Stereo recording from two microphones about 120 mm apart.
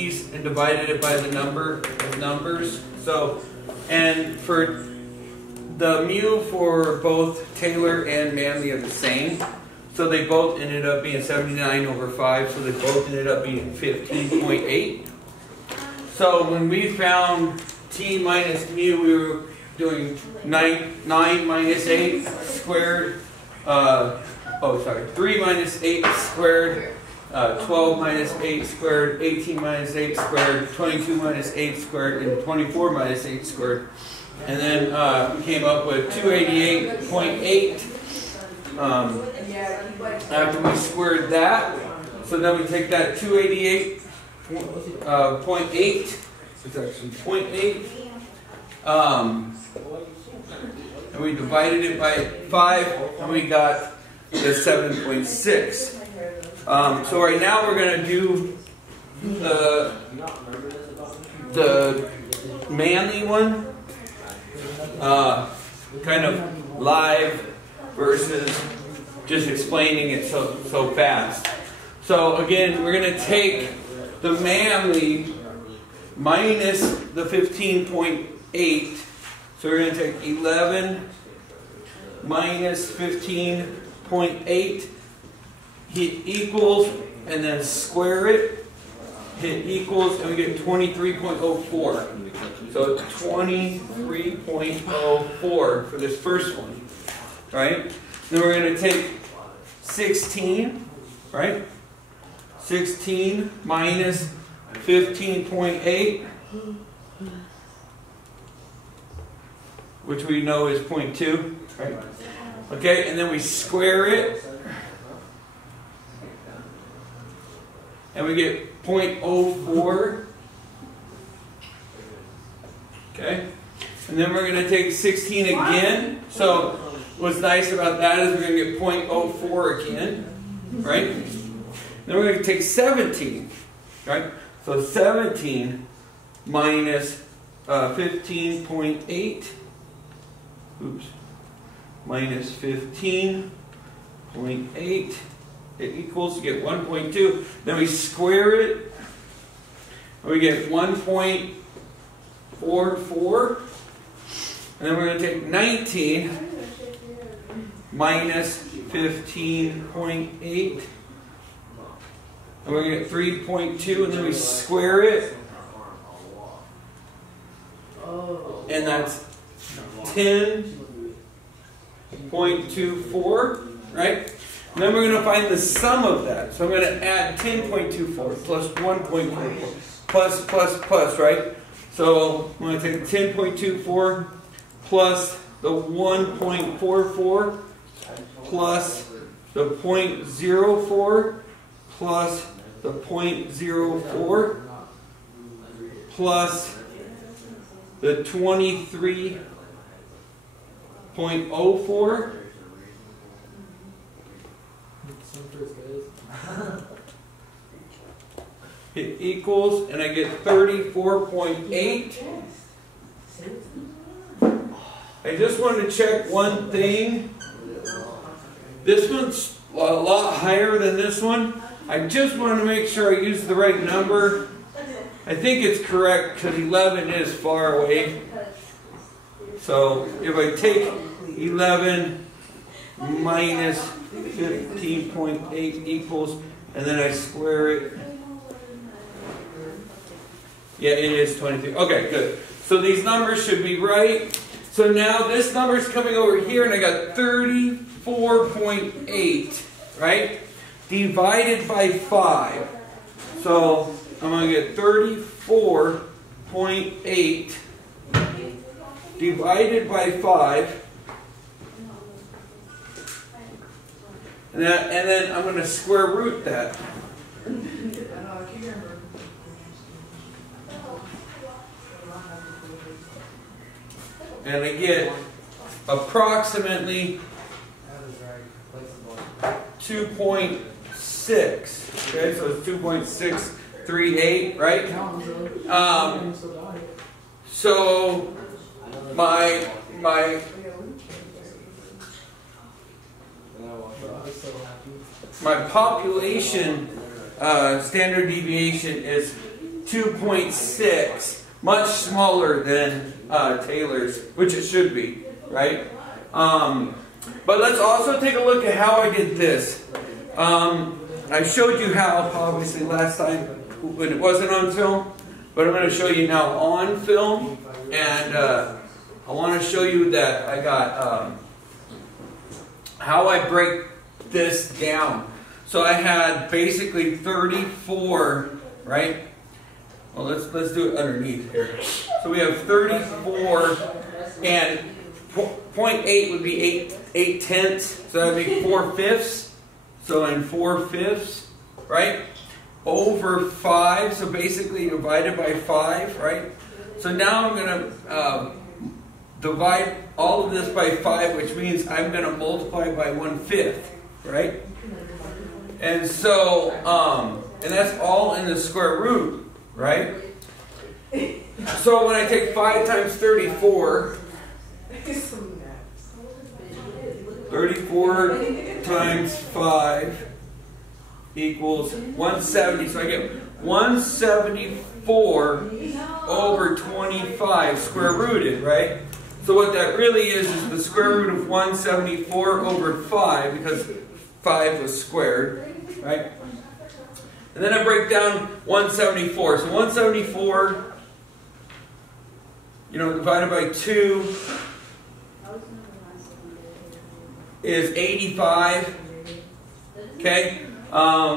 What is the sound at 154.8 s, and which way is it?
A man's voice, 10° right (ahead or behind).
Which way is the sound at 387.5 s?
10° left (ahead or behind).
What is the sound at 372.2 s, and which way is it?
A man's voice, 10° left (ahead or behind).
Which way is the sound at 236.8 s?
5° right (ahead or behind).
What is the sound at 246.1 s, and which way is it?
A man's voice, 10° left (ahead or behind).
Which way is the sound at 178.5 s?
15° right (ahead or behind).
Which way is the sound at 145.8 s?
10° right (ahead or behind).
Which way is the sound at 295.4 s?
15° left (ahead or behind).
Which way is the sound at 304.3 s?
20° left (ahead or behind).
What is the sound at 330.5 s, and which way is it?
A man's voice, 10° left (ahead or behind).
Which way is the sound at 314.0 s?
20° left (ahead or behind).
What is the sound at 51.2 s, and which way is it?
A man's voice, 10° left (ahead or behind).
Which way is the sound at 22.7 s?
5° right (ahead or behind).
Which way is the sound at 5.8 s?
15° left (ahead or behind).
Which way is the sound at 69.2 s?
10° right (ahead or behind).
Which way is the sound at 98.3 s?
15° right (ahead or behind).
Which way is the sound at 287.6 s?
10° left (ahead or behind).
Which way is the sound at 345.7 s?
5° left (ahead or behind).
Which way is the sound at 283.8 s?
20° left (ahead or behind).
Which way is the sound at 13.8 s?
10° left (ahead or behind).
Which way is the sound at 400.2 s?
10° left (ahead or behind).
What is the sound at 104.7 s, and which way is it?
Speech, centre (ahead or behind).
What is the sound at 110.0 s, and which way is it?
Speech, 5° right (ahead or behind).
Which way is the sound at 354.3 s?
15° left (ahead or behind).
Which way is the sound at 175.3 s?
15° right (ahead or behind).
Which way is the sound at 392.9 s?
10° left (ahead or behind).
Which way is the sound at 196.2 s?
10° right (ahead or behind).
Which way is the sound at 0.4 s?
5° left (ahead or behind).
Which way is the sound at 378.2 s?
10° left (ahead or behind).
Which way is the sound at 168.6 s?
5° right (ahead or behind).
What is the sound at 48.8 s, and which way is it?
Speech, 10° left (ahead or behind).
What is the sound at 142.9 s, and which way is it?
A man's voice, 10° right (ahead or behind).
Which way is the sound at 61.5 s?
15° left (ahead or behind).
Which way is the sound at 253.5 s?
15° left (ahead or behind).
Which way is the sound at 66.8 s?
15° right (ahead or behind).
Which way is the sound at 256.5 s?
10° left (ahead or behind).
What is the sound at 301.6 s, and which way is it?
Speech, 20° left (ahead or behind).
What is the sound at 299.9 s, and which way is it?
A man's voice, 15° left (ahead or behind).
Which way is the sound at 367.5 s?
15° left (ahead or behind).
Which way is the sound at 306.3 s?
15° left (ahead or behind).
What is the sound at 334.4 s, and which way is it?
A man's voice, 15° left (ahead or behind).